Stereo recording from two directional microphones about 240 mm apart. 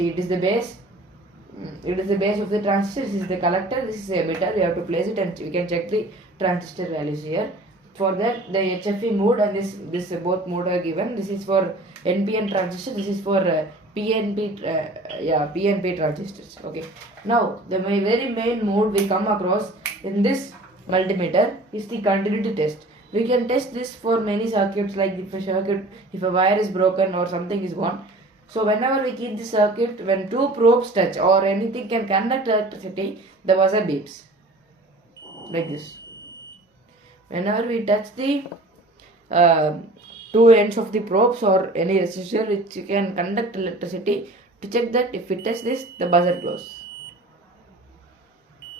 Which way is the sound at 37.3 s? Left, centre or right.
Right.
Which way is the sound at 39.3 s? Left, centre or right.
Right.